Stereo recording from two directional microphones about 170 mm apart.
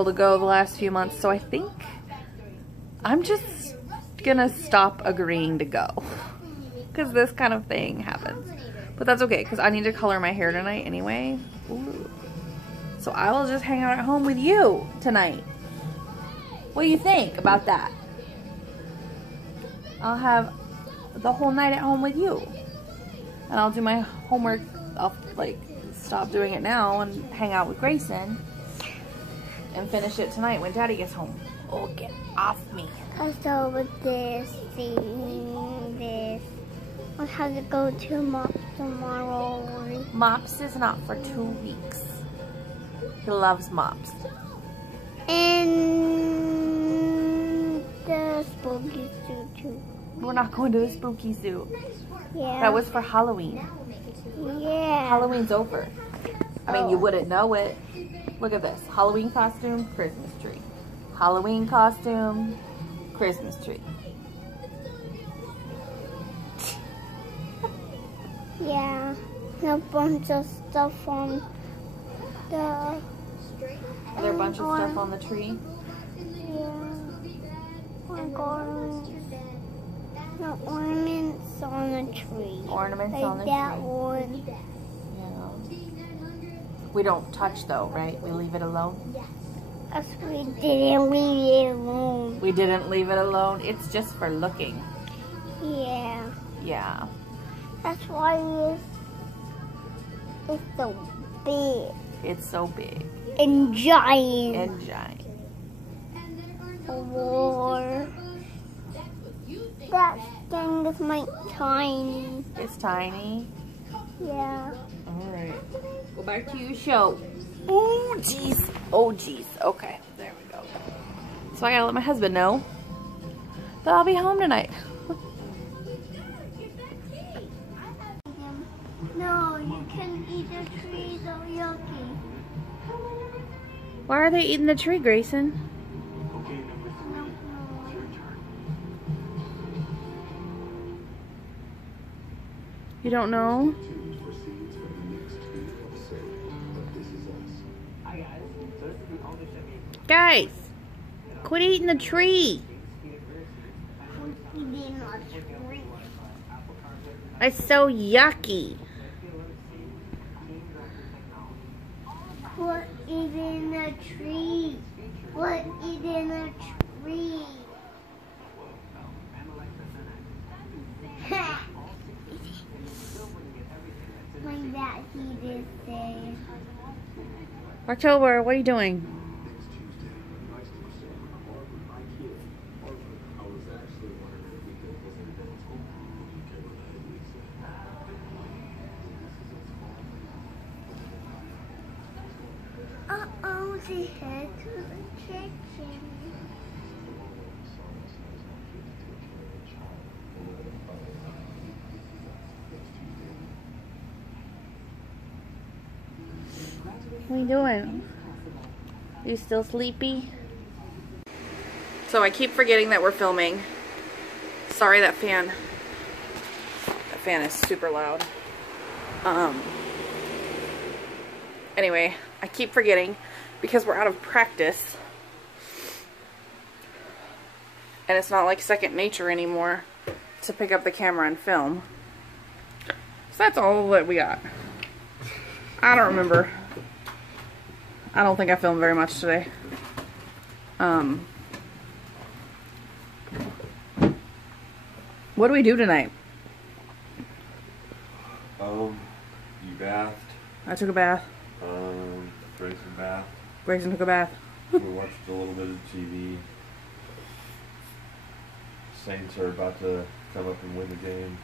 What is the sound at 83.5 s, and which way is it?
Child singing, 5° right (ahead or behind).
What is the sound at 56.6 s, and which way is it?
A woman's voice, 10° right (ahead or behind).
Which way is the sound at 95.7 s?
Centre (ahead or behind).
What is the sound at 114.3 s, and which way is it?
A child's voice, 15° left (ahead or behind).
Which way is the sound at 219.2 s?
5° right (ahead or behind).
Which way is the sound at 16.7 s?
30° right (ahead or behind).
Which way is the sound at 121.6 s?
10° right (ahead or behind).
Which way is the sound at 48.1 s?
10° right (ahead or behind).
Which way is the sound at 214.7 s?
Centre (ahead or behind).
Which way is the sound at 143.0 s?
10° left (ahead or behind).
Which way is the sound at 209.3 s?
15° left (ahead or behind).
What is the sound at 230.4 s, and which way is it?
A woman's voice, 15° left (ahead or behind).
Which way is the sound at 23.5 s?
15° right (ahead or behind).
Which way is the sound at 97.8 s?
5° left (ahead or behind).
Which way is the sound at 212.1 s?
Centre (ahead or behind).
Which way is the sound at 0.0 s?
5° right (ahead or behind).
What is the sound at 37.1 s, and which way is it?
A woman's voice, centre (ahead or behind).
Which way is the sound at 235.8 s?
5° right (ahead or behind).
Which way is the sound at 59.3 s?
45° right (ahead or behind).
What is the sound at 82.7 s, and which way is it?
A woman's voice, 25° right (ahead or behind).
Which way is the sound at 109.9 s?
15° left (ahead or behind).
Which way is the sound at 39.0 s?
5° right (ahead or behind).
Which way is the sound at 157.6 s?
5° left (ahead or behind).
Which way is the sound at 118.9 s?
15° right (ahead or behind).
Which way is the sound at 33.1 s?
25° left (ahead or behind).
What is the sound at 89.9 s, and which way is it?
Child singing, 10° right (ahead or behind).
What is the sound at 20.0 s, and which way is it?
A woman's voice, 20° right (ahead or behind).